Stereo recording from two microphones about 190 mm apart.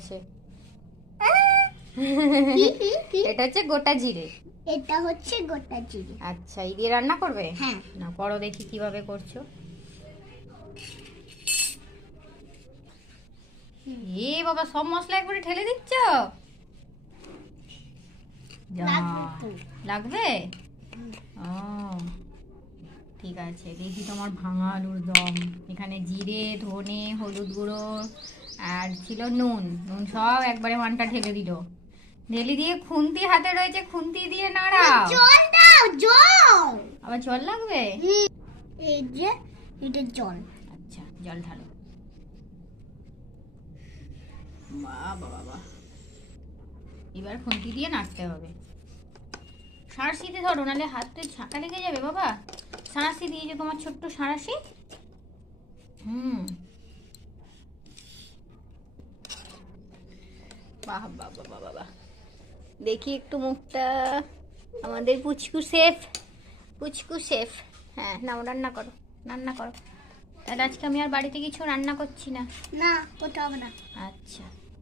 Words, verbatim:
এটা হচ্ছে গোটা জিরে, এটা হচ্ছে গোটা জিরে। আচ্ছা, এই দিয়ে রান্না করবে? হ্যাঁ। না, করো দেখি কিভাবে করছো। এ বাবা, সব মশলা একবারে ঢেলে দিচ্ছ? লাগবে? ও ঠিক আছে, দেখি তোমার ভাঙা আলুর দম। এখানে জিরে, ধনে, হলুদ গুঁড়ো আর ছিল নুন, নুন সব একবারে মানটা ঢেলে দিল। ঢেলে দিয়ে খুন্তি হাতে রয়েছে, খুন্তি দিয়ে নাড়াও। জল দাও, জল। আবার জল লাগবে? এই যে এটা জল। আচ্ছা, জল ঢালো। বাবা বাবা, এবার খুন্তি দিয়ে নাড়তে হবে। সাঁড়শিতে ধরো, নাহলে হাতে ছাঁকা লেগে যাবে বাবা। সাঁড়শি দিয়ে, যে তোমার ছোট্ট সাঁড়শি। হুম, বাহ বাহ বাহ বাহ বাহ। দেখি একটু মুখটা। আমাদের পুচকু শেফ, পুচকু শেফ। হ্যাঁ, নাও রান্না করো, রান্না করো। তাহলে আজকে আমি আর বাড়িতে কিছু রান্না করছি না। না, করতে হবে না। আচ্ছা।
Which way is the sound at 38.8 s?
60° right (ahead or behind).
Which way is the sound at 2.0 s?
10° right (ahead or behind).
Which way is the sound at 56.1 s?
5° right (ahead or behind).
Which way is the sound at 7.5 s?
30° right (ahead or behind).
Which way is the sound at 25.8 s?
10° right (ahead or behind).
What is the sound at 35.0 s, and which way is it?
A child's voice, 65° right (ahead or behind).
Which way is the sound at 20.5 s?
30° right (ahead or behind).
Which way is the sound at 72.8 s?
55° right (ahead or behind).